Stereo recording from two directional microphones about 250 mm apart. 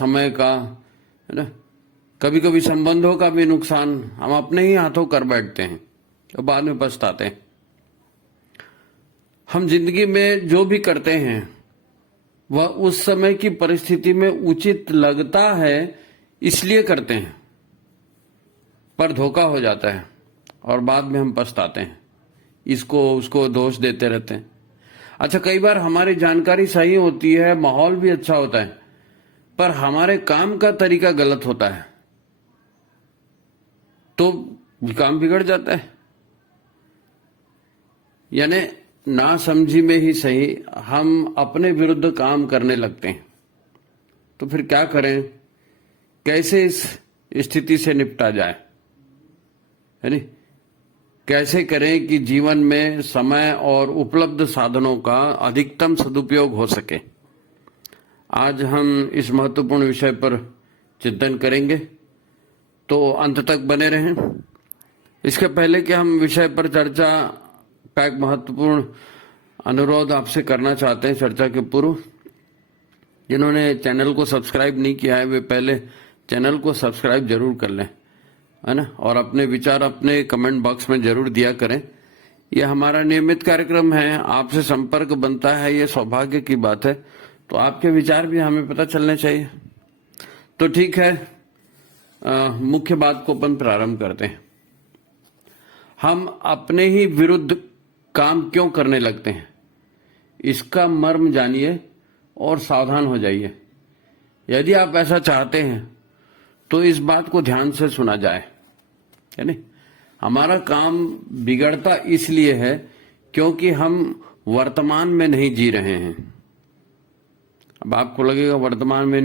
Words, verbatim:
समय का, है ना, कभी कभी संबंधों का भी नुकसान हम अपने ही हाथों कर बैठते हैं तो बाद में पछताते हैं। हम जिंदगी में जो भी करते हैं वह उस समय की परिस्थिति में उचित लगता है इसलिए करते हैं, पर धोखा हो जाता है और बाद में हम पछताते हैं, इसको उसको दोष देते रहते हैं। अच्छा, कई बार हमारी जानकारी सही होती है, माहौल भी अच्छा होता है, पर हमारे काम का तरीका गलत होता है तो काम बिगड़ जाता है। यानी ना समझी में ही सही हम अपने विरुद्ध काम करने लगते हैं, तो फिर क्या करें, कैसे इस स्थिति से निपटा जाए, है नहीं? कैसे करें कि जीवन में समय और उपलब्ध साधनों का अधिकतम सदुपयोग हो सके। आज हम इस महत्वपूर्ण विषय पर चिंतन करेंगे, तो अंत तक बने रहें। इसके पहले कि हम विषय पर चर्चा का एक महत्वपूर्ण अनुरोध आपसे करना चाहते हैं चर्चा के पूर्व। जिन्होंने चैनल को सब्सक्राइब नहीं किया है वे पहले चैनल को सब्सक्राइब जरूर कर लें, है ना, और अपने विचार अपने कमेंट बॉक्स में जरूर दिया करें। यह हमारा नियमित कार्यक्रम है, आपसे संपर्क बनता है, ये सौभाग्य की बात है, तो आपके विचार भी हमें पता चलने चाहिए। तो ठीक है, आ, मुख्य बात को अपन प्रारंभ करते हैं। हम अपने ही विरुद्ध काम क्यों करने लगते हैं, इसका मर्म जानिए और सावधान हो जाइए। यदि आप ऐसा चाहते हैं तो इस बात को ध्यान से सुना जाए, है नहीं? हमारा काम बिगड़ता इसलिए है क्योंकि हम वर्तमान में नहीं जी रहे हैं। अब आपको लगेगा वर्तमान में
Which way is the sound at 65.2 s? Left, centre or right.
Right.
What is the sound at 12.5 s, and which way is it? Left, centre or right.
A man's voice, right.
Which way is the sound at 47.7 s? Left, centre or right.
Right.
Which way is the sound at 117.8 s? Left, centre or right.
Right.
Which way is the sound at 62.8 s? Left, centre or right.
Right.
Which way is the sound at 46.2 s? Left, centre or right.
Right.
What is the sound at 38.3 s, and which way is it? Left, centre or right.
A man's voice, right.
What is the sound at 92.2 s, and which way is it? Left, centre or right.
A man's voice, right.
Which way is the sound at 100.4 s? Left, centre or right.
Right.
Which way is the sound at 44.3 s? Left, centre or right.
Right.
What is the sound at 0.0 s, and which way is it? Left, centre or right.
Speech, right.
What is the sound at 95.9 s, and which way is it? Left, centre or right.
A man's voice, right.